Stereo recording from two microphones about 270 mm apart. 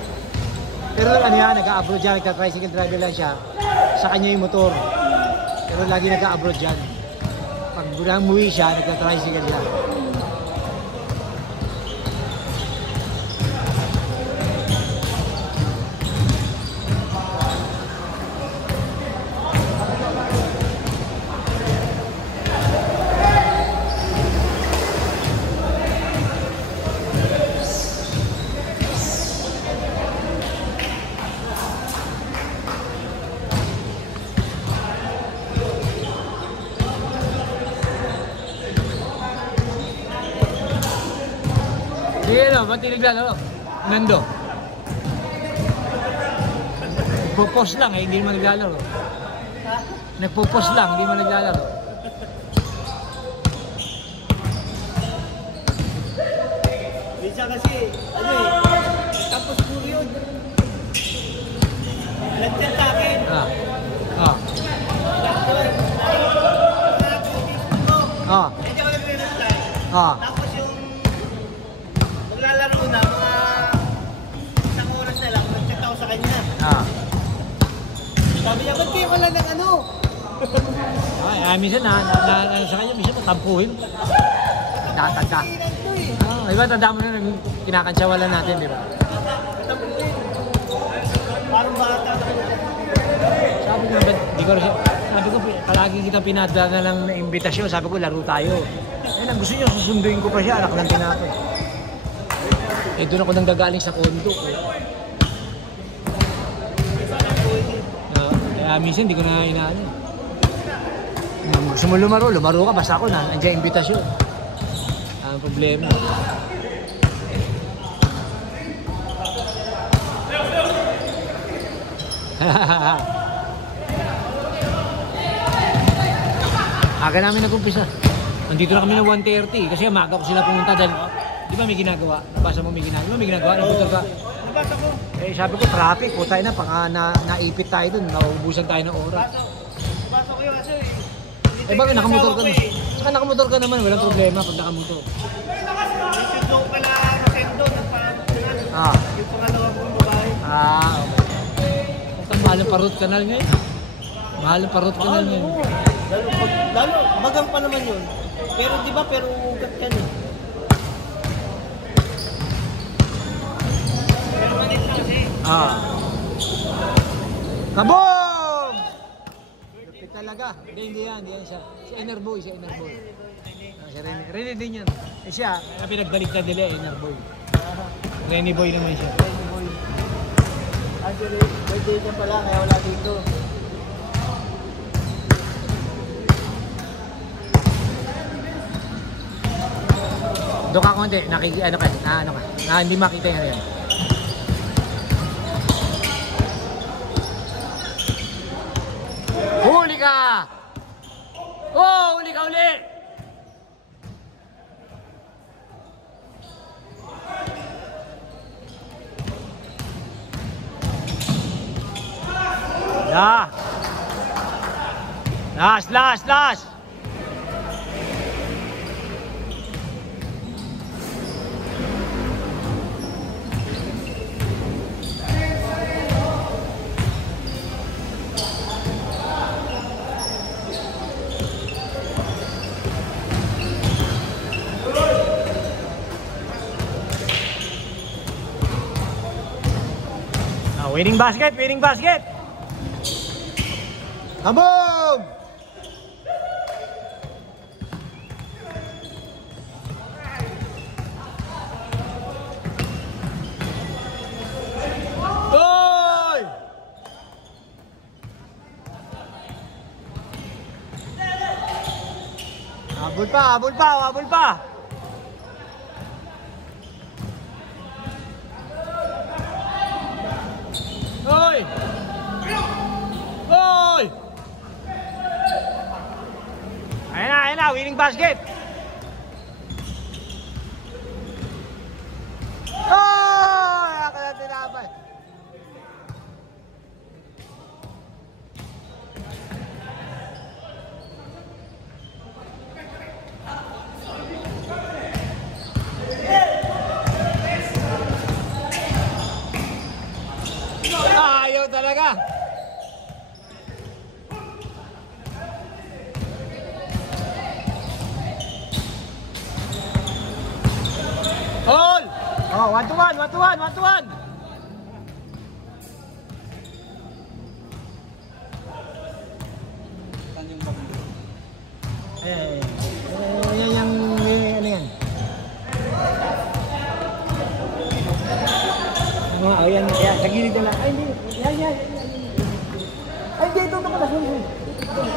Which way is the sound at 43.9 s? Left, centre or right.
Left.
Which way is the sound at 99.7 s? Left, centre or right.
Centre.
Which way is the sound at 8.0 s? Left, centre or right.
Centre.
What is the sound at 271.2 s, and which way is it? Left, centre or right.
Basketball bounce, centre.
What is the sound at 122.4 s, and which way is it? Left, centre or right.
Speech, centre.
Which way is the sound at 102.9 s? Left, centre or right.
Centre.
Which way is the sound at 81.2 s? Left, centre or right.
Left.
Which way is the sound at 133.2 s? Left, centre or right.
Left.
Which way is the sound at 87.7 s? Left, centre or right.
Centre.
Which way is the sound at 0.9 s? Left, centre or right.
Centre.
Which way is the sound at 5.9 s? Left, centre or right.
Centre.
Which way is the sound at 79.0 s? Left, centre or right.
Left.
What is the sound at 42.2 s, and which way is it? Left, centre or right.
Music, centre.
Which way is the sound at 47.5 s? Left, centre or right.
Left.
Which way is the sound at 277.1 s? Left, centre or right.
Centre.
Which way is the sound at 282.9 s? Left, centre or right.
Centre.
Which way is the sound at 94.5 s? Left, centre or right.
Left.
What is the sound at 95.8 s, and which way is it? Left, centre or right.
A man's voice, centre.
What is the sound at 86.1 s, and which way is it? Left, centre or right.
Basketball bounce, centre.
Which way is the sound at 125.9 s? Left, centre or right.
Left.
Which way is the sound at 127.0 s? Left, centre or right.
Centre.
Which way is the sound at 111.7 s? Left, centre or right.
Centre.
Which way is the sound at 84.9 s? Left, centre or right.
Centre.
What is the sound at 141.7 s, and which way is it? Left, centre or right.
Speech, centre.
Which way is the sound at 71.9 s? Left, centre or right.
Left.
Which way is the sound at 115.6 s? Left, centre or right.
Centre.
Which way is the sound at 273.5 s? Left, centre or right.
Left.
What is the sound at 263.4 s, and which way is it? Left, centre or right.
Speech, centre.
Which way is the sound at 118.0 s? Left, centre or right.
Left.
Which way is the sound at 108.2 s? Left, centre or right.
Centre.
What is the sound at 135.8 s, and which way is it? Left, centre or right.
Speech, centre.